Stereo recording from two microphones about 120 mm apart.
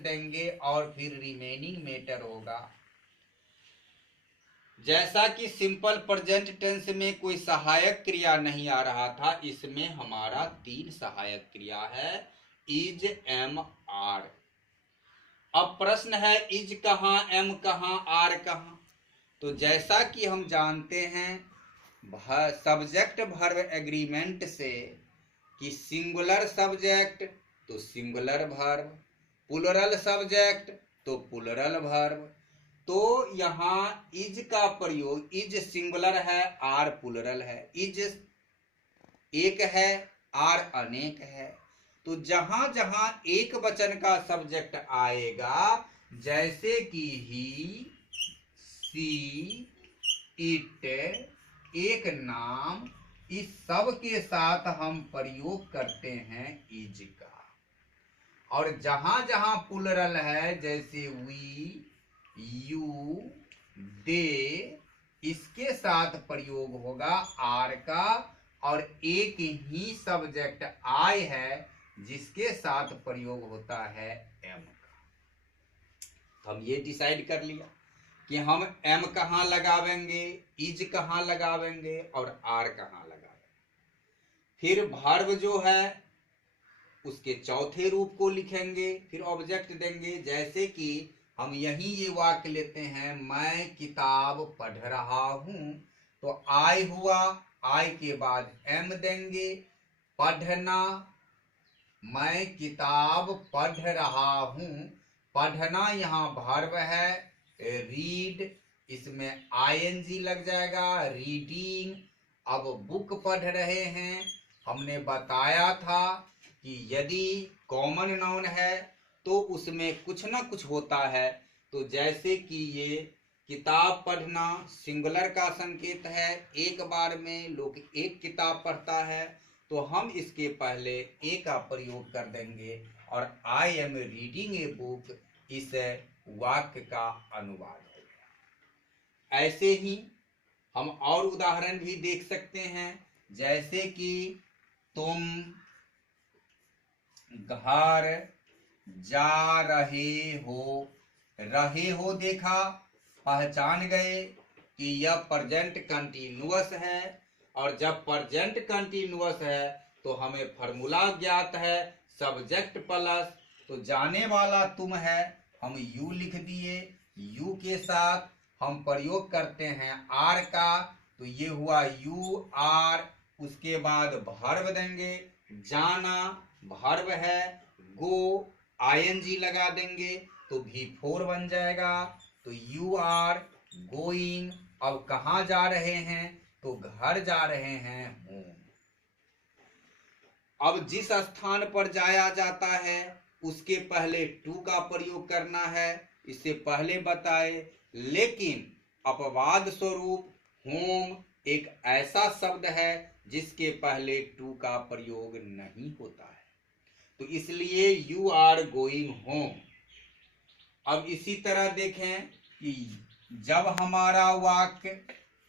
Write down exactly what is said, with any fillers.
देंगे और फिर रिमेनिंग मैटर होगा। जैसा कि सिंपल प्रेजेंट टेंस में कोई सहायक क्रिया नहीं आ रहा था, इसमें हमारा तीन सहायक क्रिया है, इज, एम, आर। अब प्रश्न है इज कहाँ, एम कहाँ, आर कहाँ। तो जैसा कि हम जानते हैं सब्जेक्ट वर्ब एग्रीमेंट से कि सिंगुलर सब्जेक्ट तो सिंगुलर वर्ब, प्लुरल सब्जेक्ट तो प्लुरल वर्ब। तो यहाँ इज का प्रयोग, इज सिंगुलर है, आर प्लुरल है। इज एक है, आर अनेक है। तो जहां जहां एक वचन का सब्जेक्ट आएगा, जैसे कि ही, सी, इट, एक नाम, इस सब के साथ हम प्रयोग करते हैं इज का। और जहां जहां प्लुरल है, जैसे वी, यू, दे, इसके साथ प्रयोग होगा आर का। और एक ही सब्जेक्ट आई है जिसके साथ प्रयोग होता है एम का। तो हम ये डिसाइड कर लिया कि हम एम कहाँ लगावेंगे, इज कहाँ लगावेंगे और आर कहाँ लगावेंगे। फिर वर्ब जो है उसके चौथे रूप को लिखेंगे, फिर ऑब्जेक्ट देंगे। जैसे कि हम यही ये वाक्य लेते हैं, मैं किताब पढ़ रहा हूं, तो आई हुआ, आई के बाद एम देंगे। पढ़ना, मैं किताब पढ़ रहा हूं, पढ़ना यहाँ वर्ब है। रीड, इसमें आईएनजी लग जाएगा, रीडिंग। अब बुक पढ़ रहे हैं, हमने बताया था कि यदि कॉमन नाउन है तो उसमें कुछ ना कुछ होता है। तो जैसे कि ये किताब पढ़ना सिंगुलर का संकेत है, एक बार में लोग एक किताब पढ़ता है, तो हम इसके पहले ए का प्रयोग कर देंगे और I am reading a book इस वाक्य का अनुवाद हो गया। ऐसे ही हम और उदाहरण भी देख सकते हैं, जैसे कि तुम घर जा रहे हो, रहे हो देखा, पहचान गए कि यह प्रेजेंट कंटिन्यूअस है। और जब प्रेजेंट कंटिन्यूअस है तो हमें फॉर्मूला ज्ञात है, सब्जेक्ट प्लस, तो जाने वाला तुम है, हम यू लिख दिए। यू के साथ हम प्रयोग करते हैं आर का, तो ये हुआ यू आर। उसके बाद वर्ब देंगे, जाना वर्ब है, गो आईएनजी लगा देंगे तो भी फोर बन जाएगा। तो यू आर गोइंग। अब कहाँ जा रहे हैं, तो घर जा रहे हैं, होम। अब जिस स्थान पर जाया जाता है उसके पहले टू का प्रयोग करना है, इससे पहले बताए। लेकिन अपवाद स्वरूप होम एक ऐसा शब्द है जिसके पहले टू का प्रयोग नहीं होता है, तो इसलिए यू आर गोइंग होम। अब इसी तरह देखें कि जब हमारा वाक्य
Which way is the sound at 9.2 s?
35° left (ahead or behind).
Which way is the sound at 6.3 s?
35° left (ahead or behind).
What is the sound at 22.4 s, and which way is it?
Speech, 65° left (ahead or behind).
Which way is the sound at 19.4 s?
70° left (ahead or behind).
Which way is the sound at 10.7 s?
90° left.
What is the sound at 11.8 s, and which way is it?
Speech, 35° left (ahead or behind).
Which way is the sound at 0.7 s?
20° left (ahead or behind).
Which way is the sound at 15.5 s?
35° left (ahead or behind).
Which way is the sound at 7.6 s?
90° left.